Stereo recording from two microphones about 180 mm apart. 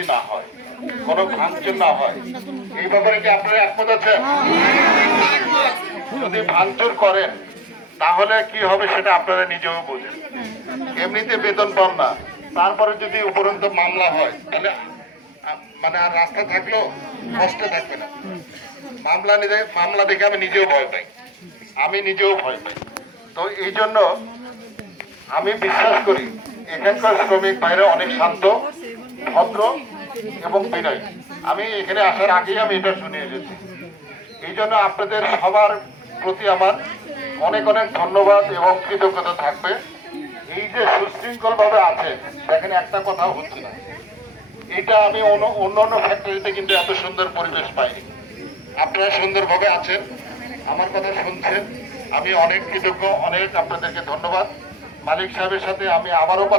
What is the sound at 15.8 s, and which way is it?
A man's voice, 65° left (ahead or behind).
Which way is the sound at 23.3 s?
20° left (ahead or behind).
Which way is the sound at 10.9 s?
20° left (ahead or behind).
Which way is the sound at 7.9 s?
5° left (ahead or behind).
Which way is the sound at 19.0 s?
60° left (ahead or behind).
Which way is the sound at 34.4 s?
10° left (ahead or behind).